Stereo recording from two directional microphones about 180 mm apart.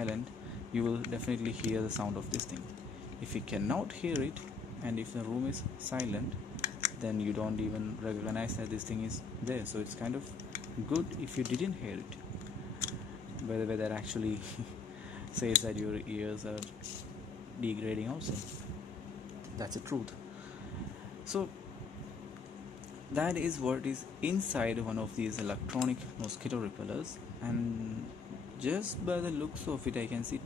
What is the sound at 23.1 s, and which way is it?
Speech, 5° right (ahead or behind).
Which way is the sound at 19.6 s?
20° right (ahead or behind).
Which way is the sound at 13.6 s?
5° right (ahead or behind).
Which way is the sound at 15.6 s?
5° right (ahead or behind).